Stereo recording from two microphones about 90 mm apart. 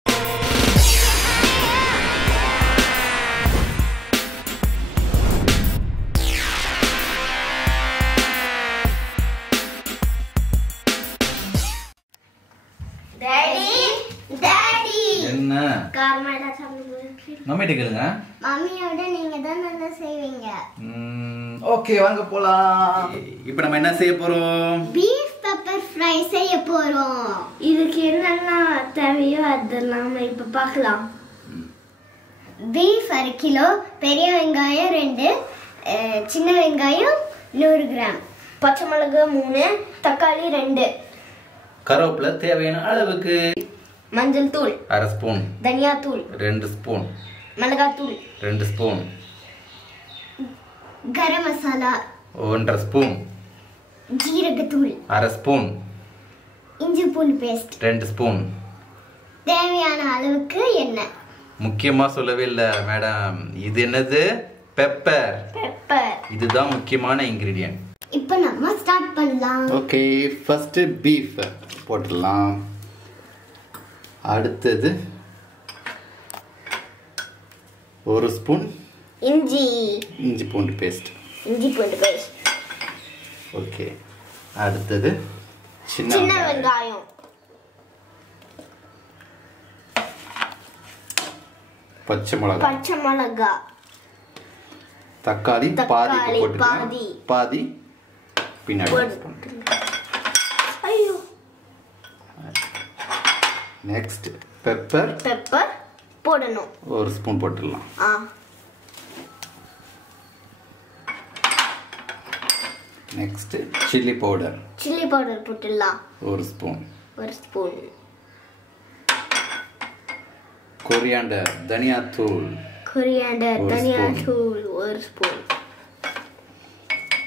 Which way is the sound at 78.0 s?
30° right (ahead or behind).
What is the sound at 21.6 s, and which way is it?
Speech, 5° left (ahead or behind).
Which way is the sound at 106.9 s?
30° right (ahead or behind).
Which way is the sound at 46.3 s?
10° right (ahead or behind).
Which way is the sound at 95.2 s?
30° right (ahead or behind).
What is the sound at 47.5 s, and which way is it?
A woman's voice, 25° right (ahead or behind).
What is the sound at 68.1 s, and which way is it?
A child's voice, 35° left (ahead or behind).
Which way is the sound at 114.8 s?
35° left (ahead or behind).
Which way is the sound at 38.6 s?
30° right (ahead or behind).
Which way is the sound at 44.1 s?
30° right (ahead or behind).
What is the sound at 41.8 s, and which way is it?
Child singing, 15° right (ahead or behind).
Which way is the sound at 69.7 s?
30° right (ahead or behind).